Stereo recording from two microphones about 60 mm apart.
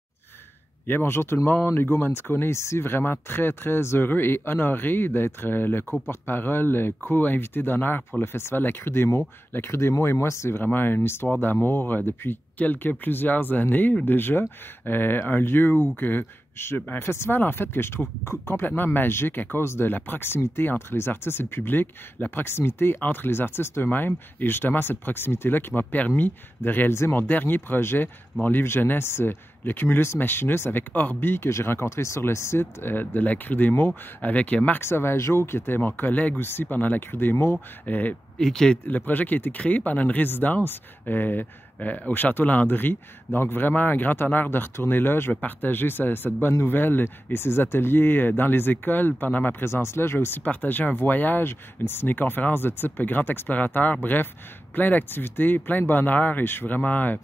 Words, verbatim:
Bien, bonjour tout le monde, Hugo Monscone ici, vraiment très très heureux et honoré d'être le co-porte-parole, co-invité d'honneur pour le festival La Crue des Mots. La Crue des Mots et moi, c'est vraiment une histoire d'amour depuis quelques plusieurs années déjà. Euh, un lieu où que je, un festival en fait que je trouve complètement magique à cause de la proximité entre les artistes et le public, la proximité entre les artistes eux-mêmes et justement cette proximité-là qui m'a permis de réaliser mon dernier projet, mon livre jeunesse, le Cumulus Machinus, avec Orbi que j'ai rencontré sur le site euh, de La Crue des Mots, avec Marc Sauvageau qui était mon collègue aussi pendant La Crue des Mots euh, et qui est le projet qui a été créé pendant une résidence euh, Euh, au Château Landry. Donc, vraiment un grand honneur de retourner là. Je vais partager ce, cette bonne nouvelle et ces ateliers dans les écoles pendant ma présence là. Je vais aussi partager un voyage, une ciné-conférence de type Grand Explorateur. Bref, plein d'activités, plein de bonheur et je suis vraiment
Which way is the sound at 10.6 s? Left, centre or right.
Left.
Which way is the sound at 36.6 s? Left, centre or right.
Left.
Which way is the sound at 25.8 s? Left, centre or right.
Left.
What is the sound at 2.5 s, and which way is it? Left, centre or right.
Speech, left.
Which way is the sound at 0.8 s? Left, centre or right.
Left.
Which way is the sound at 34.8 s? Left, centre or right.
Left.